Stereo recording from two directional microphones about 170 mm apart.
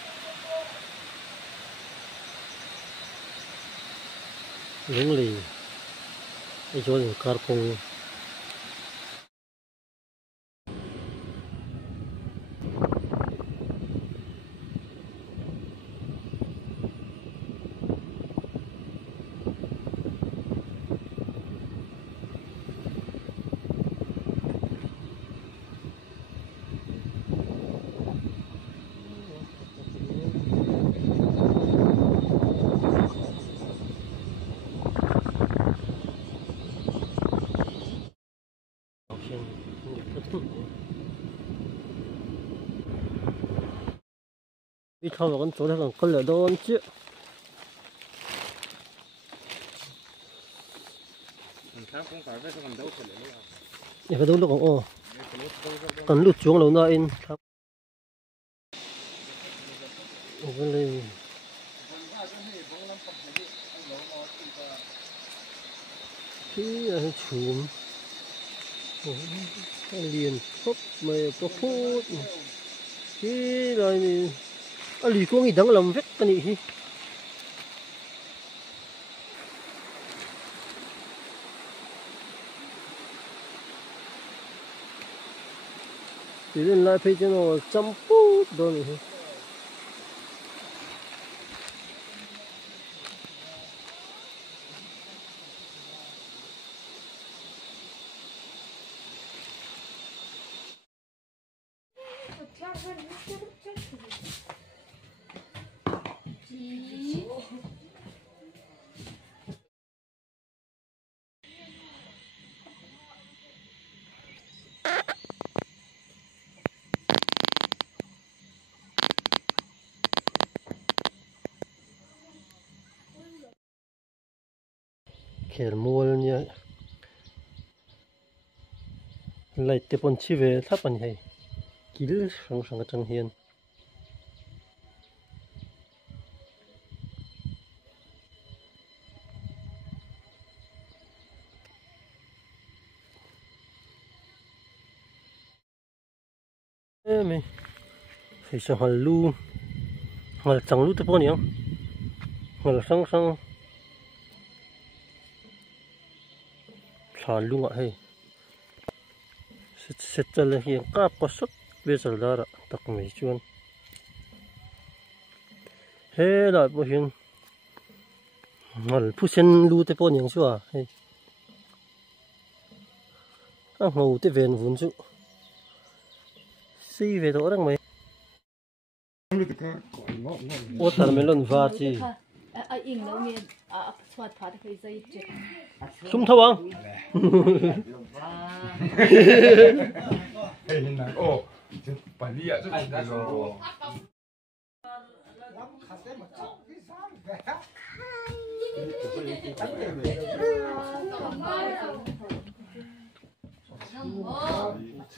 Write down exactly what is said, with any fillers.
Lũng lì cái chỗ này cát cùng 이 타워는 저래서 걸려도 언제 cái đó là cũng ồ còn lút xuống lâu nay in cái này cái chùm cái liền khóc mày có phút cái này à lì con gì đang làm vết cái này thì lên lại phải cho nó chăm phút đó này khéo mua nha lại tiếp bọn chi về tháp anh hay kín sang sang cái trăng hiền mày phải sang hòn lu hòn trăng lu tiếp bọn nhá hòn sang sang hòn lu ngọ hay sẽ cho là hiện cáp có sức bây giờ là đã tắc mấy chuan thế là bao hiện hòn phu sen lu tiếp bọn nhá chưa hay ăn ngầu tiếp về vốn chú xí về đó đang mấy ô thằng mấy lần va chi súng thâu không ô phải đi ạ chứ rồi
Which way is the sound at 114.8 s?
45° right (ahead or behind).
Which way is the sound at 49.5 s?
40° right (ahead or behind).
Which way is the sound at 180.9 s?
Centre (ahead or behind).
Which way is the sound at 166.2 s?
5° left (ahead or behind).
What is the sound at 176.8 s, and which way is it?
Speech, 10° right (ahead or behind).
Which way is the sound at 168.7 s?
10° right (ahead or behind).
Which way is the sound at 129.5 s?
5° left (ahead or behind).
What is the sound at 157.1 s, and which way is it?
Speech, 10° right (ahead or behind).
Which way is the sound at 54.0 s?
45° right (ahead or behind).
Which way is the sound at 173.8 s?
15° right (ahead or behind).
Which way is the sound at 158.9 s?
Centre (ahead or behind).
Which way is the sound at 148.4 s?
10° right (ahead or behind).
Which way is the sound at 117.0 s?
55° right (ahead or behind).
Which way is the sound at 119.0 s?
50° right (ahead or behind).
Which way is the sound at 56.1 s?
Centre (ahead or behind).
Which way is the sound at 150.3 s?
10° right (ahead or behind).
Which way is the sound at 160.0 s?
10° right (ahead or behind).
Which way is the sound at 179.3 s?
50° left (ahead or behind).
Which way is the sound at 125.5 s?
5° right (ahead or behind).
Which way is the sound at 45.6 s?
20° right (ahead or behind).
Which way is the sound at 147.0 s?
10° right (ahead or behind).